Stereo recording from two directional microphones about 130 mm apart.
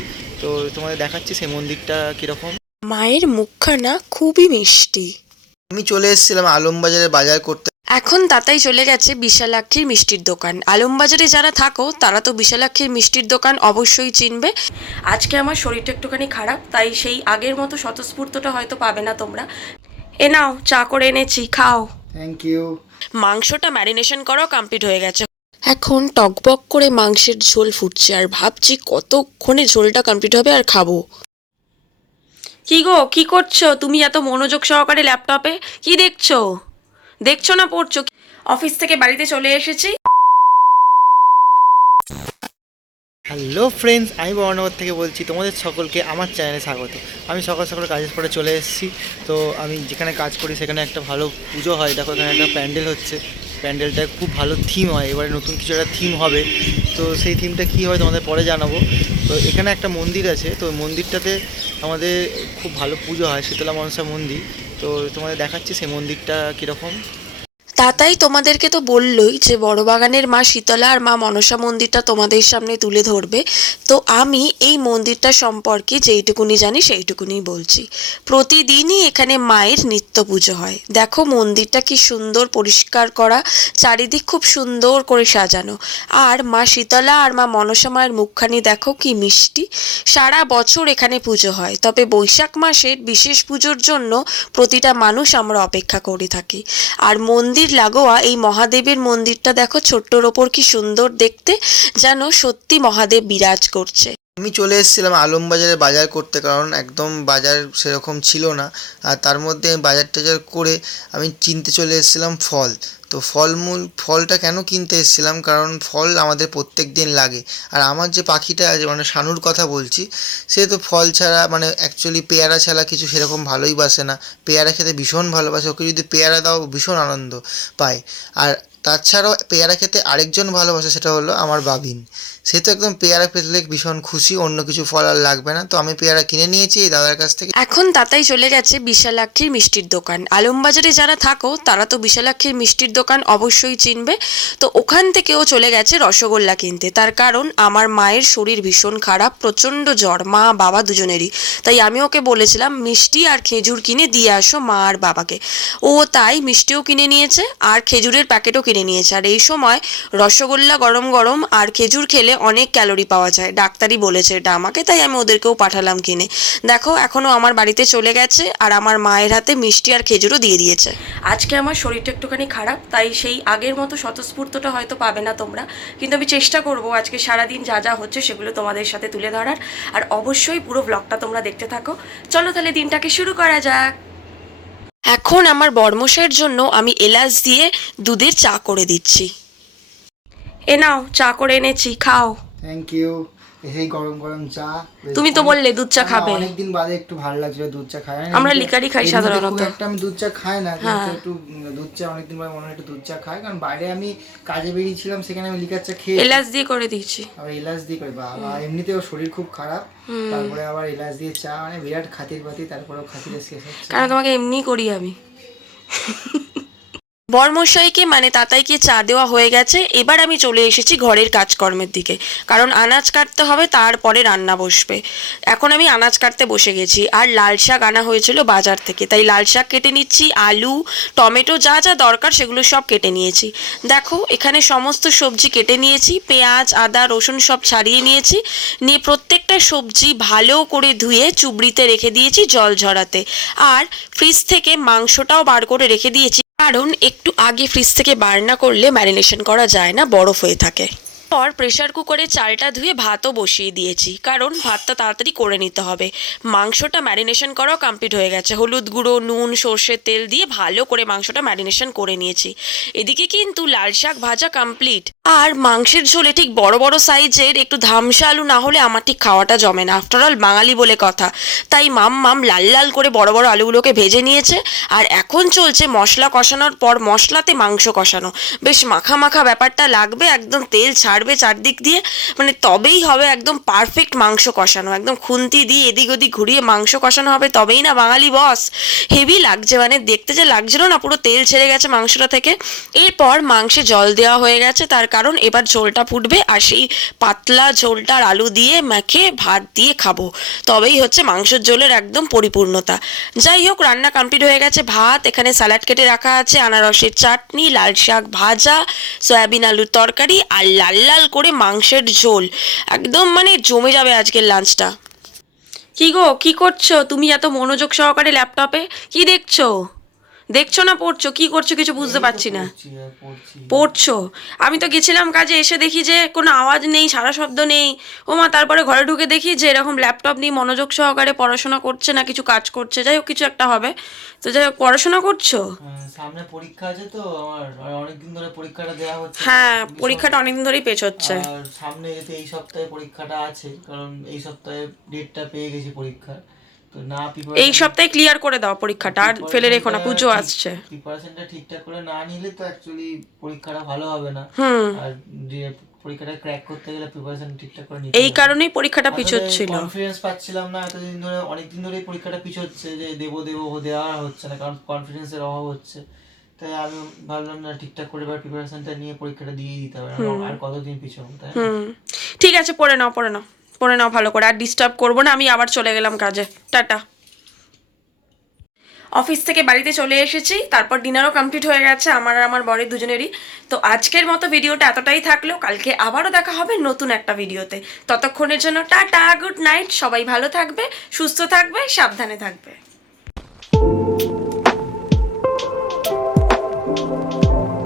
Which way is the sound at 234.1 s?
30° left (ahead or behind).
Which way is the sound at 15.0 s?
10° right (ahead or behind).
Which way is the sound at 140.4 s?
30° left (ahead or behind).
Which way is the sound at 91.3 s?
30° left (ahead or behind).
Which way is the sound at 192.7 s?
15° right (ahead or behind).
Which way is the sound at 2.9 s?
30° left (ahead or behind).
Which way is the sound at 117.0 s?
25° left (ahead or behind).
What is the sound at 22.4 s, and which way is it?
A woman's voice, 15° right (ahead or behind).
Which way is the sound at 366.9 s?
Centre (ahead or behind).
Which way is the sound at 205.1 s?
10° right (ahead or behind).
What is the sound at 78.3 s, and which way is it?
Speech, 25° left (ahead or behind).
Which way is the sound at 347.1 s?
5° right (ahead or behind).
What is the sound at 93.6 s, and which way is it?
A woman's voice, 25° left (ahead or behind).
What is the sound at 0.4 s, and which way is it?
A woman's voice, 15° right (ahead or behind).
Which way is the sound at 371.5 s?
Centre (ahead or behind).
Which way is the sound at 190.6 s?
5° right (ahead or behind).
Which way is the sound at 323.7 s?
5° right (ahead or behind).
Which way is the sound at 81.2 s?
5° left (ahead or behind).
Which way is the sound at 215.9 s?
Centre (ahead or behind).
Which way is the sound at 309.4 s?
25° left (ahead or behind).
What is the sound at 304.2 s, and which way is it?
Speech, 30° left (ahead or behind).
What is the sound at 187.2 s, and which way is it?
Speech, 30° left (ahead or behind).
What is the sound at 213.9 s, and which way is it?
Speech, 5° right (ahead or behind).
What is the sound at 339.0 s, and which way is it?
Speech, centre (ahead or behind).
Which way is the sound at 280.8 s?
25° left (ahead or behind).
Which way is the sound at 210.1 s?
Centre (ahead or behind).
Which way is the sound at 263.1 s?
35° left (ahead or behind).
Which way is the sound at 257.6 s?
35° left (ahead or behind).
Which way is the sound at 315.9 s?
Centre (ahead or behind).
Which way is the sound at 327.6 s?
Centre (ahead or behind).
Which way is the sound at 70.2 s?
30° left (ahead or behind).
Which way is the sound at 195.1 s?
5° right (ahead or behind).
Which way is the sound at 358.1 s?
Centre (ahead or behind).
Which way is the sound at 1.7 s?
5° right (ahead or behind).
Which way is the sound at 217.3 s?
25° left (ahead or behind).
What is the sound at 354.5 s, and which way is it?
A woman's voice, centre (ahead or behind).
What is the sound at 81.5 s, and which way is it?
Speech, 30° left (ahead or behind).